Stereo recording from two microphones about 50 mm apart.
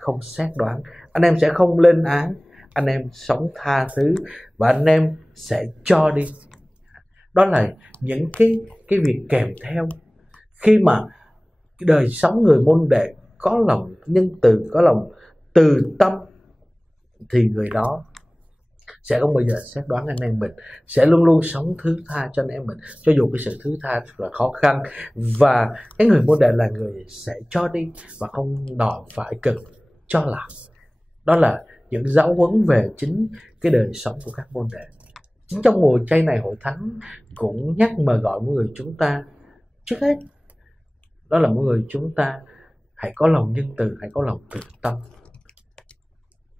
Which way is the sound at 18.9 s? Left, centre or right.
Centre.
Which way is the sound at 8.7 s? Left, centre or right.
Right.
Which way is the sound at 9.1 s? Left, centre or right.
Right.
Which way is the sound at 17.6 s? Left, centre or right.
Right.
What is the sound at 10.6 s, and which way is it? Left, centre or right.
Speech, centre.